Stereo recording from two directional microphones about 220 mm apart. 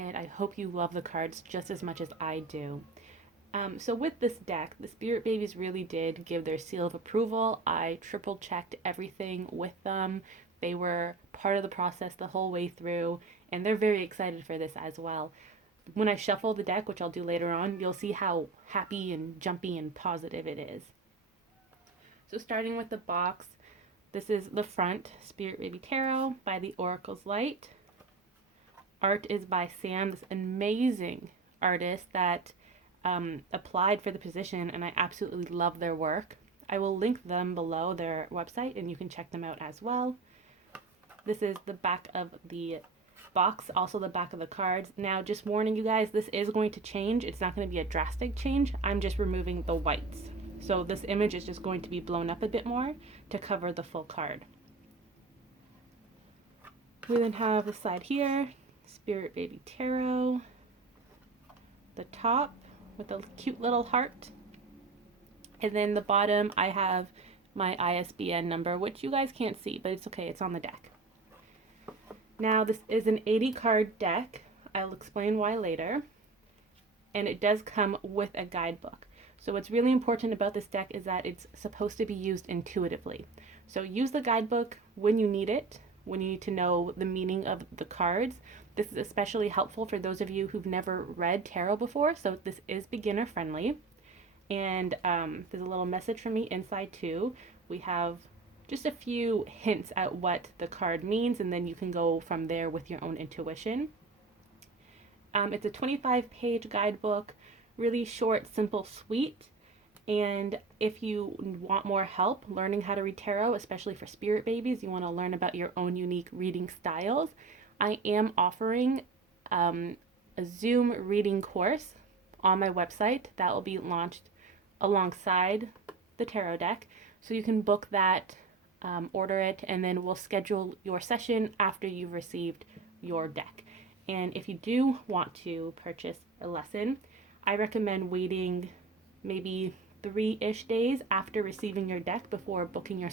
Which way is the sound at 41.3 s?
30° right (ahead or behind).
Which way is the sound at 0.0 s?
35° right (ahead or behind).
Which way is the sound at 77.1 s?
35° right (ahead or behind).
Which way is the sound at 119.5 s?
35° right (ahead or behind).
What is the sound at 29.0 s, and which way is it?
Speech, 30° right (ahead or behind).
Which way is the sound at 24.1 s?
30° right (ahead or behind).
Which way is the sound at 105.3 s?
30° right (ahead or behind).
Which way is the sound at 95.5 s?
35° right (ahead or behind).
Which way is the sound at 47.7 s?
35° right (ahead or behind).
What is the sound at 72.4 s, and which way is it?
Speech, 30° right (ahead or behind).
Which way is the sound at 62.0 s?
30° right (ahead or behind).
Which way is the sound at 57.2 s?
30° right (ahead or behind).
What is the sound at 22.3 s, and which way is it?
Speech, 35° right (ahead or behind).